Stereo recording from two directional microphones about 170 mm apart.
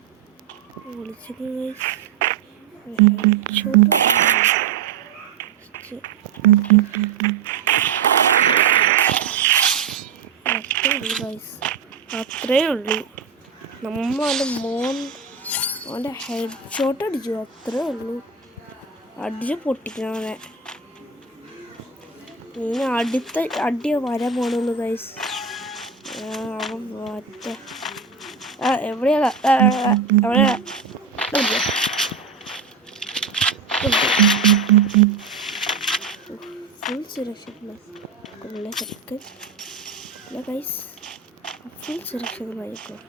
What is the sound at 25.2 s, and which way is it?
Music, centre (ahead or behind).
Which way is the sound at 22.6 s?
Centre (ahead or behind).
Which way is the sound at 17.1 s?
25° left (ahead or behind).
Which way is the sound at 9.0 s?
10° left (ahead or behind).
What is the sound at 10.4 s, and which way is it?
Coin, 10° left (ahead or behind).